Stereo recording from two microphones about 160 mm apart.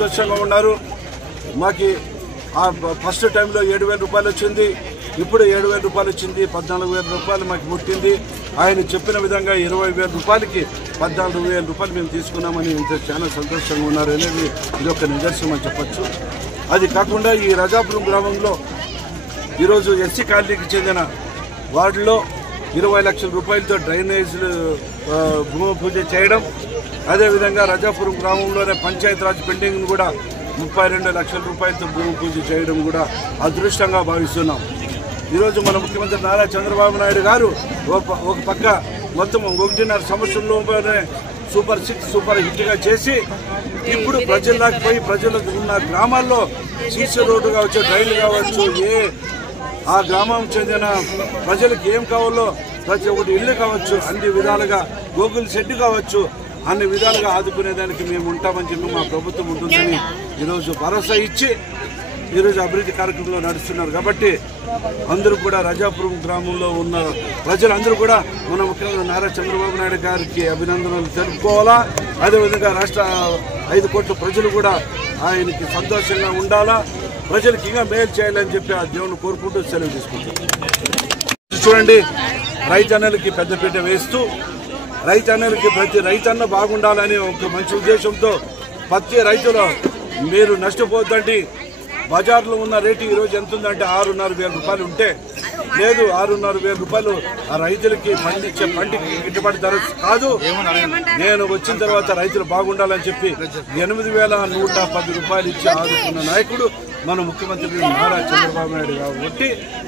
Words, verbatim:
సంతోషంగా ఉన్నారు. మాకు ఫస్ట్ టైంలో ఏడు వేల రూపాయలు వచ్చింది, ఇప్పుడు ఏడు వేల రూపాయలు వచ్చింది, పద్నాలుగు వేల రూపాయలు మాకు ముట్టింది. ఆయన చెప్పిన విధంగా ఇరవై వేల రూపాయలకి పద్నాలుగు వేల రూపాయలు మేము తీసుకున్నామని ఇంత చాలా సంతోషంగా ఉన్నారు అనేది ఇది ఒక నిదర్శనం అని చెప్పచ్చు. అది కాకుండా ఈ రాజాపురం గ్రామంలో ఈరోజు ఎస్సీ కాలనీకి చెందిన వార్డులో ఇరవై లక్షల రూపాయలతో డ్రైనేజీలు భూమి పూజ చేయడం, అదేవిధంగా రాజాపురం గ్రామంలోనే పంచాయతీరాజ్ బిల్డింగ్ను కూడా ముప్పై రెండు లక్షల రూపాయలతో భూమి పూజ చేయడం కూడా అదృష్టంగా భావిస్తున్నాం. ఈరోజు మన ముఖ్యమంత్రి నారా చంద్రబాబు నాయుడు గారు ఒక పక్క మొత్తం ఒకటిన్నర సంవత్సరంలోనే సూపర్ సిక్స్ సూపర్ హిట్గా చేసి ఇప్పుడు ప్రజల్లోకి పోయి ప్రజలకు ఉన్న గ్రామాల్లో సీసీ రోడ్డు కావచ్చు, రైలు కావచ్చు, ఏ ఆ గ్రామం చెందిన ప్రజలకు ఏం కావాలో ప్రతి ఒక్కటి ఇల్లు కావచ్చు, అన్ని విధాలుగా గూగుల్ సెట్ కావచ్చు, అన్ని విధాలుగా ఆదుకునేదానికి మేము ఉంటామని చెప్పి మా ప్రభుత్వం ఉంటుందని ఈరోజు భరోసా ఇచ్చి ఈరోజు అభివృద్ధి కార్యక్రమంలో నడుస్తున్నారు. కాబట్టి అందరూ కూడా రాజాపురం గ్రామంలో ఉన్న ప్రజలందరూ కూడా మన ముఖ్యమంత్రి నారా చంద్రబాబు నాయుడు గారికి అభినందనలు తెలుపుకోవాలా. అదేవిధంగా రాష్ట్ర ఐదు కోట్ల ప్రజలు కూడా ఆయనకి సంతోషంగా ఉండాలా, ప్రజలకు ఇంకా మేలు చేయాలని చెప్పి ఆ దేవుని కోరుకుంటూ సెలవు తీసుకుంటాం. చూడండి, రైతన్నలకి పెద్దపీట వేస్తూ రైతన్నలకి ప్రతి రైతన్న బాగుండాలని ఒక మంచి ఉద్దేశంతో పత్తి రైతులు మీరు నష్టపోద్దండి, బజార్లో ఉన్న రేటు ఈరోజు ఎంత ఉందంటే ఆరున్నర వేల రూపాయలు ఉంటే లేదు, ఆరున్నర వేల రూపాయలు ఆ రైతులకి పండించే పంటకి గిట్టుబాటు ధర కాదు. నేను వచ్చిన తర్వాత రైతులు బాగుండాలని చెప్పి ఎనిమిది వేల నూట పది రూపాయలు ఇచ్చి ఆదుకున్న నాయకుడు మన ముఖ్యమంత్రి నారా చంద్రబాబు నాయుడు కాబట్టి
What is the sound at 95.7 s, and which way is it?
A man's voice, 20° left (ahead or behind).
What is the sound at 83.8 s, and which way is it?
A man's voice, 25° left (ahead or behind).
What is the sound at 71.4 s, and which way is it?
Speech, 20° left (ahead or behind).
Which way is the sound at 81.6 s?
20° left (ahead or behind).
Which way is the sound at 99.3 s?
30° left (ahead or behind).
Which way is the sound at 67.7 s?
40° left (ahead or behind).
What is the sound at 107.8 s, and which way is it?
Speech, 25° left (ahead or behind).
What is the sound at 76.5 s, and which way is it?
Speech, 15° left (ahead or behind).